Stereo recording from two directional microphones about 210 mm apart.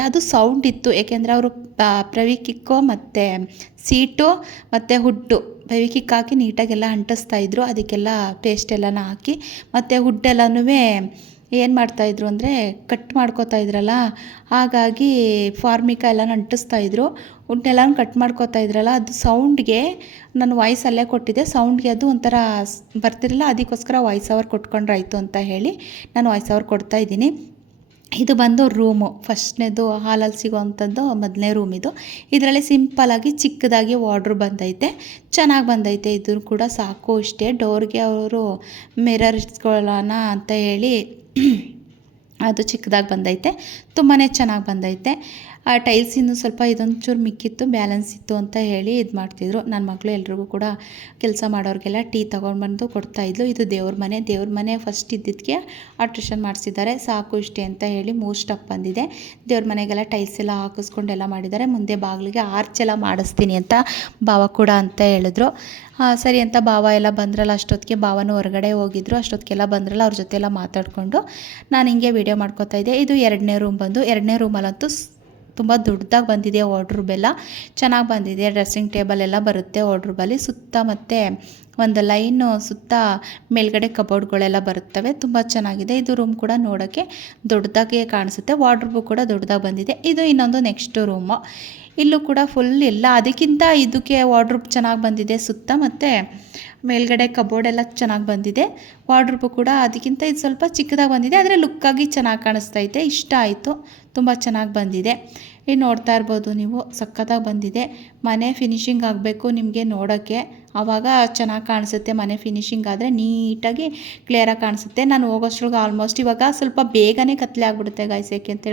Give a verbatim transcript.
ಅದು ಸೌಂಡ್ ಇತ್ತು, ಏಕೆಂದರೆ ಅವರು ಪ್ರವಿಕಿಕ್ಕೋ ಮತ್ತು ಸೀಟು ಮತ್ತು ಹುಡ್ಡು ಫೆವಿಕಿಕ್ ಹಾಕಿ ನೀಟಾಗೆಲ್ಲ ಅಂಟಿಸ್ತಾಯಿದ್ರು. ಅದಕ್ಕೆಲ್ಲ ಪೇಸ್ಟ್ ಎಲ್ಲನ ಹಾಕಿ ಮತ್ತು ಹುಡ್ಡೆಲ್ಲನೂ ಏನು ಮಾಡ್ತಾಯಿದ್ರು ಅಂದರೆ ಕಟ್ ಮಾಡ್ಕೋತಾಯಿದ್ರಲ್ಲ, ಹಾಗಾಗಿ ಫಾರ್ಮಿಕಾ ಎಲ್ಲನೂ ಅಂಟಿಸ್ತಾಯಿದ್ರು. ಹುಡ್ಡೆಲ್ಲನೂ ಕಟ್ ಮಾಡ್ಕೋತಾಯಿದ್ರಲ್ಲ, ಅದು ಸೌಂಡ್ಗೆ ನಾನು ವಾಯ್ಸ್ ಅಲ್ಲೇ ಕೊಟ್ಟಿದ್ದೆ, ಸೌಂಡ್ಗೆ ಅದು ಒಂಥರ ಬರ್ತಿರಲಿಲ್ಲ. ಅದಕ್ಕೋಸ್ಕರ ವಾಯ್ಸ್ ಓವರ್ ಕೊಟ್ಕೊಂಡ್ರಾಯ್ತು ಅಂತ ಹೇಳಿ ನಾನು ವಾಯ್ಸ್ ಓವರ್ ಕೊಡ್ತಾಯಿದ್ದೀನಿ. ಇದು ಬಂದು ರೂಮು, ಫಸ್ಟ್ನೇದು ಹಾಲಲ್ಲಿ ಸಿಗೋವಂಥದ್ದು ಮೊದಲನೇ ರೂಮ್ ಇದು. ಇದರಲ್ಲಿ ಸಿಂಪಲಾಗಿ ಚಿಕ್ಕದಾಗಿ ವಾರ್ಡ್ರು ಬಂದೈತೆ, ಚೆನ್ನಾಗಿ ಬಂದೈತೆ. ಇದು ಕೂಡ ಸಾಕು ಇಷ್ಟೇ. ಡೋರ್ಗೆ ಅವರು ಮಿರರ್ ಇಟ್ಕೊಳ್ಳೋಣ ಅಂತ ಹೇಳಿ ಅದು ಚಿಕ್ಕದಾಗಿ ಬಂದೈತೆ, ತುಂಬಾ ಚೆನ್ನಾಗಿ ಬಂದೈತೆ. ಆ ಟೈಲ್ಸ್ ಇನ್ನೂ ಸ್ವಲ್ಪ ಇದೊಂದು ಚೂರು ಮಿಕ್ಕಿತ್ತು, ಬ್ಯಾಲೆನ್ಸ್ ಇತ್ತು ಅಂತ ಹೇಳಿ ಇದು ಮಾಡ್ತಿದ್ರು. ನನ್ನ ಮಗಳು ಎಲ್ರಿಗೂ ಕೂಡ ಕೆಲಸ ಮಾಡೋರಿಗೆಲ್ಲ ಟೀ ತೊಗೊಂಡು ಬಂದು ಕೊಡ್ತಾಯಿದ್ಲು. ಇದು ದೇವ್ರ ಮನೆ, ದೇವ್ರ ಮನೆ ಫಸ್ಟ್ ಇದ್ದಿದ್ದಕ್ಕೆ ಆಲ್ಟ್ರೇಷನ್ ಮಾಡಿಸಿದ್ದಾರೆ, ಸಾಕು ಇಷ್ಟೇ ಅಂತ ಹೇಳಿ ಮೂರು ಸ್ಟೆಪ್ ಬಂದಿದೆ. ದೇವ್ರ ಮನೆಗೆಲ್ಲ ಟೈಲ್ಸ್ ಎಲ್ಲ ಹಾಕಿಸ್ಕೊಂಡೆಲ್ಲ ಮಾಡಿದ್ದಾರೆ. ಮುಂದೆ ಬಾಗಿಲಿಗೆ ಆರ್ಚ್ ಎಲ್ಲ ಮಾಡಿಸ್ತೀನಿ ಅಂತ ಭಾವ ಕೂಡ ಅಂತ ಹೇಳಿದ್ರು. ಸರಿ ಅಂತ ಭಾವ ಎಲ್ಲ ಬಂದ್ರಲ್ಲ, ಅಷ್ಟೊತ್ತಿಗೆ ಭಾವನೂ ಹೊರಗಡೆ ಹೋಗಿದ್ರು. ಅಷ್ಟೊತ್ತಿಗೆಲ್ಲ ಬಂದ್ರಲ್ಲ, ಅವ್ರ ಜೊತೆ ಎಲ್ಲ ಮಾತಾಡಿಕೊಂಡು ನಾನು ಹಿಂಗೆ ವೀಡಿಯೋ ಮಾಡ್ಕೋತಾ ಇದ್ದೆ. ಇದು ಎರಡನೇ ರೂಮ್ ಬಂದು, ಎರಡನೇ ರೂಮಲ್ಲಂತೂ ತುಂಬ ದೊಡ್ಡದಾಗಿ ಬಂದಿದೆ. ವಾರ್ಡ್ರೋಬೆಲ್ಲ ಚೆನ್ನಾಗಿ ಬಂದಿದೆ. ಡ್ರೆಸ್ಸಿಂಗ್ ಟೇಬಲ್ ಎಲ್ಲ ಬರುತ್ತೆ ವಾರ್ಡ್ರೋಬಲ್ಲಿ ಸುತ್ತ, ಮತ್ತು ಒಂದು ಲೈನು ಸುತ್ತ ಮೇಲ್ಗಡೆ ಕಬೋರ್ಡ್ಗಳೆಲ್ಲ ಬರುತ್ತವೆ. ತುಂಬ ಚೆನ್ನಾಗಿದೆ. ಇದು ರೂಮ್ ಕೂಡ ನೋಡೋಕ್ಕೆ ದೊಡ್ಡದಾಗಿ ಕಾಣಿಸುತ್ತೆ. ವಾರ್ಡ್ರೋಬು ಕೂಡ ದೊಡ್ಡದಾಗಿ ಬಂದಿದೆ. ಇದು ಇನ್ನೊಂದು ನೆಕ್ಸ್ಟ್ ರೂಮು. ಇಲ್ಲೂ ಕೂಡ ಫುಲ್ ಎಲ್ಲ ಅದಕ್ಕಿಂತ ಇದಕ್ಕೆ ವಾರ್ಡ್ರೋಬ್ ಚೆನ್ನಾಗಿ ಬಂದಿದೆ ಸುತ್ತ, ಮತ್ತು ಮೇಲ್ಗಡೆ ಕಬೋರ್ಡೆಲ್ಲ ಚೆನ್ನಾಗಿ ಬಂದಿದೆ. ವಾರ್ಡ್ರೋಬು ಕೂಡ ಅದಕ್ಕಿಂತ ಇದು ಸ್ವಲ್ಪ ಚಿಕ್ಕದಾಗಿ ಬಂದಿದೆ, ಆದರೆ ಲುಕ್ಕಾಗಿ ಚೆನ್ನಾಗಿ ಕಾಣಿಸ್ತೈತೆ. ಇಷ್ಟ ಆಯಿತು, ತುಂಬ ಚೆನ್ನಾಗಿ ಬಂದಿದೆ. ಈಗ ನೋಡ್ತಾ ಇರ್ಬೋದು ನೀವು, ಸಕ್ಕತ್ತಾಗಿ ಬಂದಿದೆ. ಮನೆ ಫಿನಿಷಿಂಗ್ ಆಗಬೇಕು ನಿಮಗೆ ನೋಡೋಕ್ಕೆ, ಆವಾಗ ಚೆನ್ನಾಗಿ ಕಾಣಿಸುತ್ತೆ. ಮನೆ ಫಿನಿಷಿಂಗ್ ಆದರೆ ನೀಟಾಗಿ ಕ್ಲಿಯರಾಗಿ ಕಾಣಿಸುತ್ತೆ. ನಾನು ಹೋಗೋಷ್ಟ್ರೊಳಗೆ ಆಲ್ಮೋಸ್ಟ್ ಇವಾಗ ಸ್ವಲ್ಪ ಬೇಗನೆ ಕತ್ಲೆ ಆಗಿಬಿಡುತ್ತೆ ಗಾಯ್ಸ್, ಯಾಕೆ ಅಂತೇಳಿ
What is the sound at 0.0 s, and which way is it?
A woman's voice, 35° right (ahead or behind).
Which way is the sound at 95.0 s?
35° right (ahead or behind).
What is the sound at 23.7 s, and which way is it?
A woman's voice, 35° right (ahead or behind).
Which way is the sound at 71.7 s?
40° right (ahead or behind).